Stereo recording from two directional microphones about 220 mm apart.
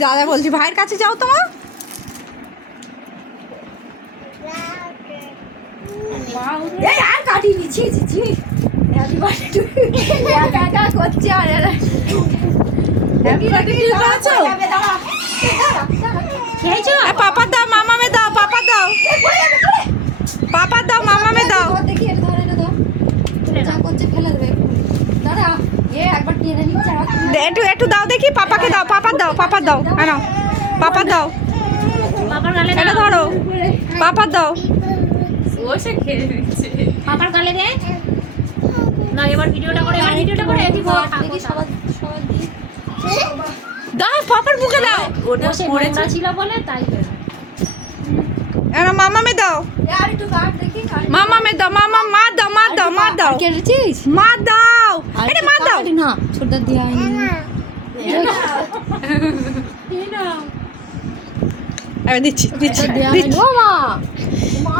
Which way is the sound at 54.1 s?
10° right (ahead or behind).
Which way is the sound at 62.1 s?
5° left (ahead or behind).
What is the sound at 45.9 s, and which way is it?
Speech, 15° right (ahead or behind).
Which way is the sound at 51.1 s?
5° right (ahead or behind).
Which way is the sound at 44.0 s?
5° left (ahead or behind).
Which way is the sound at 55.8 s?
20° right (ahead or behind).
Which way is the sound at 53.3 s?
25° right (ahead or behind).